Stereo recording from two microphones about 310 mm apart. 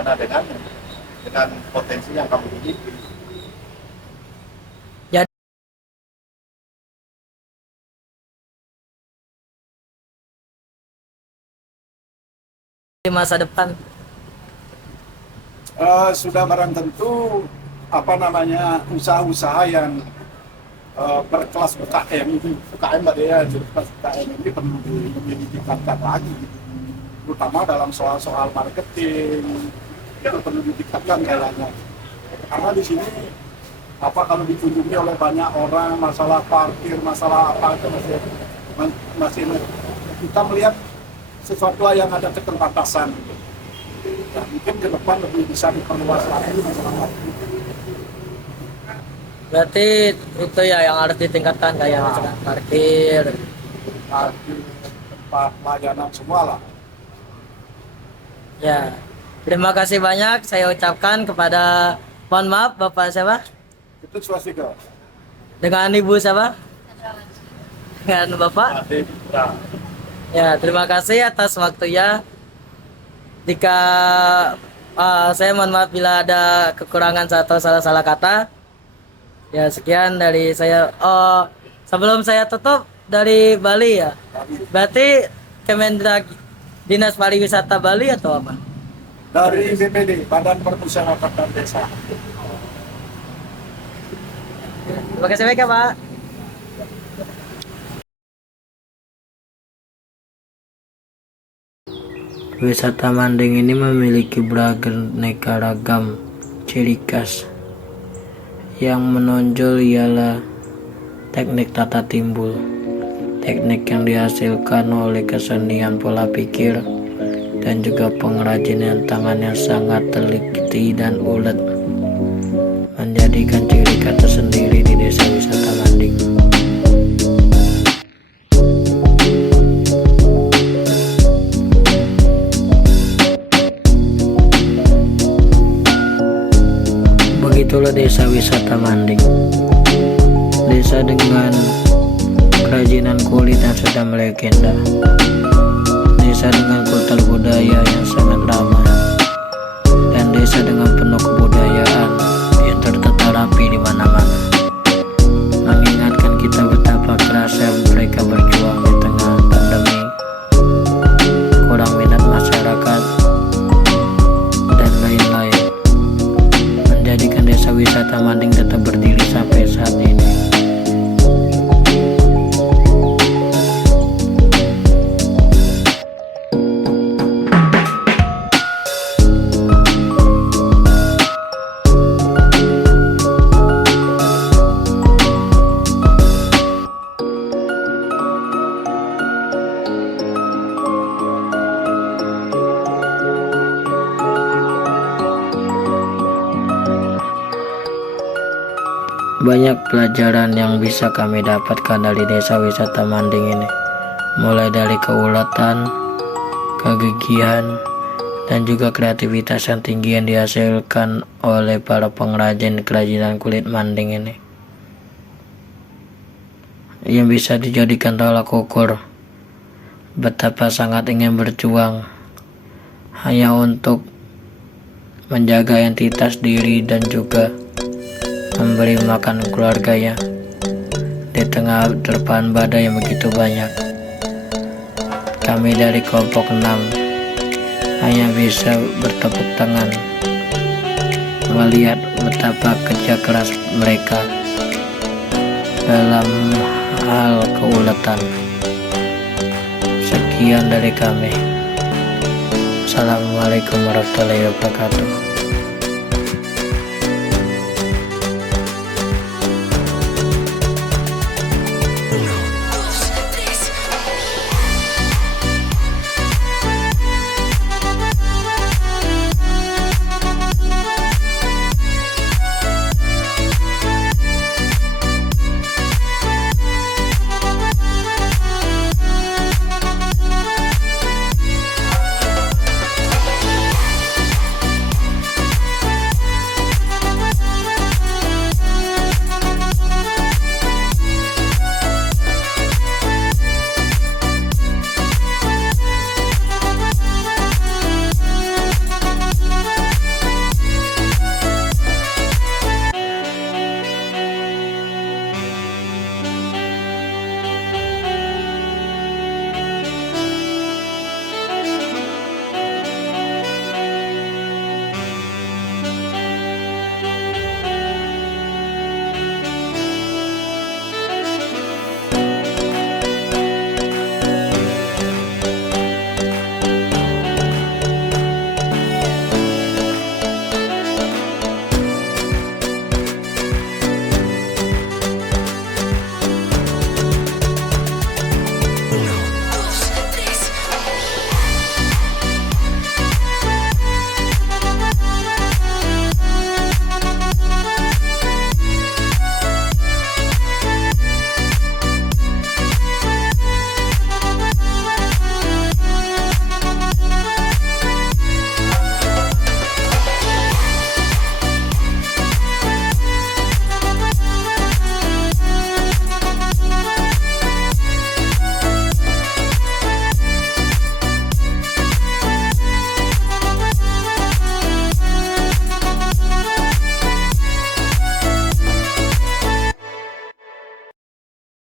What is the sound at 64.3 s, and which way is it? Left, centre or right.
Speech, centre.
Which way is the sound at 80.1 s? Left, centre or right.
Centre.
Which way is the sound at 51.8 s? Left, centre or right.
Centre.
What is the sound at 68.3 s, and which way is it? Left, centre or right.
Speech, centre.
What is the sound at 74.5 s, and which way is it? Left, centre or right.
Speech, centre.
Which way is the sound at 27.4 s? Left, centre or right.
Centre.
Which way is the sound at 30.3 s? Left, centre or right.
Centre.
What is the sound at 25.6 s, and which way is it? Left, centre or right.
Speech, centre.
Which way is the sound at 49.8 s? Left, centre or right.
Centre.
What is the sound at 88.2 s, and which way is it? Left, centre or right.
A man's voice, left.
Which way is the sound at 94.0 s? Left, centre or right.
Centre.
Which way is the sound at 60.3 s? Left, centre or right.
Centre.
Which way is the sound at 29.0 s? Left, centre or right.
Centre.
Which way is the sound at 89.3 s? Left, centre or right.
Centre.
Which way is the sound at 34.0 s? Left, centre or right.
Centre.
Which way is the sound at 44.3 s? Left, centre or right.
Centre.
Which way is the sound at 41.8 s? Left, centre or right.
Centre.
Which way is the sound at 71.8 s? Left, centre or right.
Centre.